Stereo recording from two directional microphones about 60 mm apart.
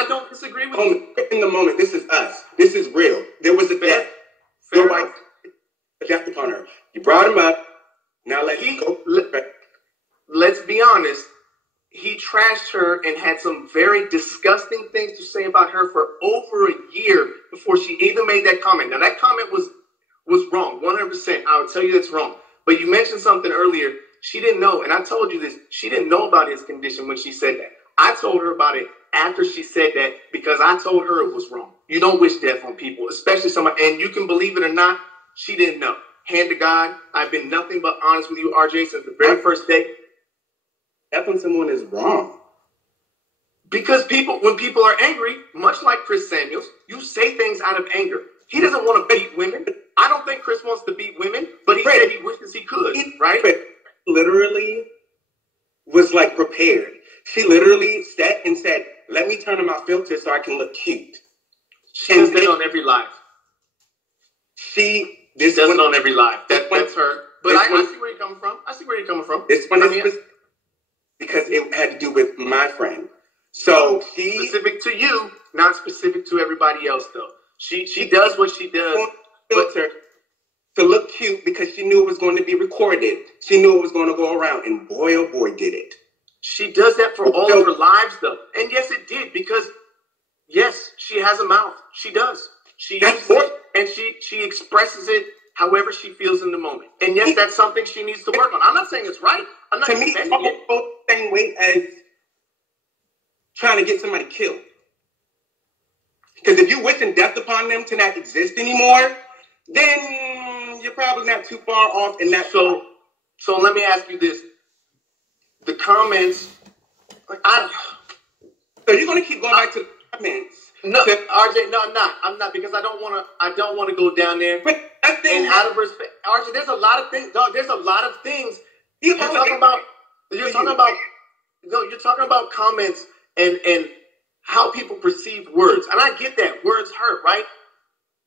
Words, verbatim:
I don't disagree with Homie, you. In the moment, this is us. This is real. There was a death. Your wife, a death upon her. You brought him up. Now let he go. Let, let's be honest. He trashed her and had some very disgusting things to say about her for over a year before she even made that comment. Now, that comment was was wrong, one hundred percent. I would tell you that's wrong. But you mentioned something earlier. She didn't know, and I told you this. She didn't know about his condition when she said that. I told her about it after she said that because I told her it was wrong. You don't wish death on people, especially someone, and you can believe it or not, she didn't know. Hand to God, I've been nothing but honest with you, R J, since the very first day. Death on someone is wrong. Because people, when people are angry, much like Chris Samuels, you say things out of anger. He doesn't want to beat women. I don't think Chris wants to beat women, but he Fred, said he wishes he could, he, right? Fred literally was like prepared. She literally sat and said, let me turn on my filter so I can look cute. She does that on every live. She, this does it on every live. That, that's her. But I, one, I see where you're coming from. I see where you're coming from. This one is because it had to do with my friend. So she specific to you, not specific to everybody else, though. She she does what she does. Filter to look cute because she knew it was going to be recorded. She knew it was going to go around, and boy, oh boy, did it. She does that for all of her lives, though. And yes, it did, because, yes, she has a mouth. She does. She uses it, and she, she expresses it however she feels in the moment. And yes, that's something she needs to work on. I'm not saying it's right. I'm not to me, it's the same way as trying to get somebody killed. Because if you're wishing death upon them to not exist anymore, then you're probably not too far off in that. So, so let me ask you this. The comments, like I, so you're gonna keep going I, back to the comments? No, to, R J, no, I'm not. I'm not because I don't want to. I don't want to go down there. But that thing, and out of respect, R J, there's a lot of things. Dog, there's a lot of things. You're talking about. You're talking about. No, you're talking about comments and and how people perceive words, and I get that words hurt, right?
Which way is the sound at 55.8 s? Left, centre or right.
Right.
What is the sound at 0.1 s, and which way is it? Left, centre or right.
Speech, right.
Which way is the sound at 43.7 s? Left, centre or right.
Right.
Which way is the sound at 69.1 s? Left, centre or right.
Right.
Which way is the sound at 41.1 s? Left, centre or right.
Right.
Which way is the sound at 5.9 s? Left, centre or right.
Right.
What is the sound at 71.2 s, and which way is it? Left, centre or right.
Speech, right.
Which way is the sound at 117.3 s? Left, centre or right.
Right.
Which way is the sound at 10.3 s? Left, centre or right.
Right.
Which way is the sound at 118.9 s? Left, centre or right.
Right.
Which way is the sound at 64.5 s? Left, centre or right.
Right.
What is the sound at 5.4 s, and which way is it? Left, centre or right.
Cough, right.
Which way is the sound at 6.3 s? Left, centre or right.
Right.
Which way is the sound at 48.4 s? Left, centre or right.
Right.